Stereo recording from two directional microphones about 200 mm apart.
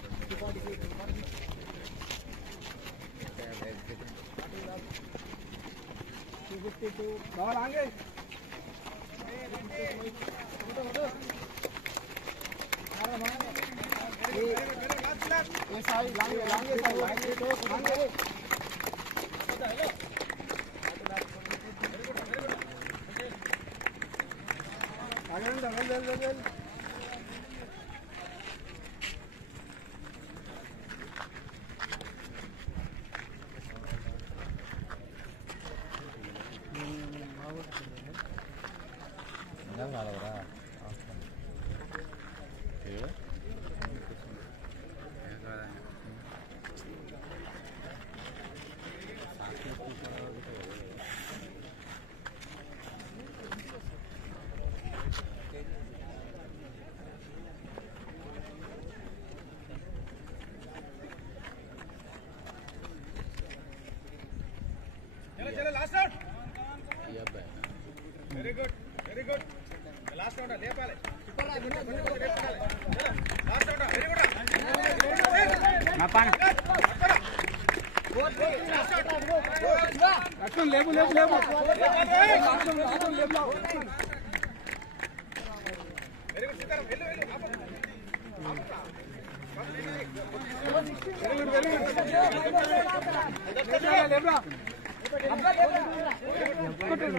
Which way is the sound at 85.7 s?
55° left (ahead or behind).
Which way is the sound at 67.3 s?
55° left (ahead or behind).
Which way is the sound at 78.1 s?
55° left (ahead or behind).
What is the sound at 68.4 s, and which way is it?
Run, 55° left (ahead or behind).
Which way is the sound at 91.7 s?
45° left (ahead or behind).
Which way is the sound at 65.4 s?
55° left (ahead or behind).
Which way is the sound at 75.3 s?
55° left (ahead or behind).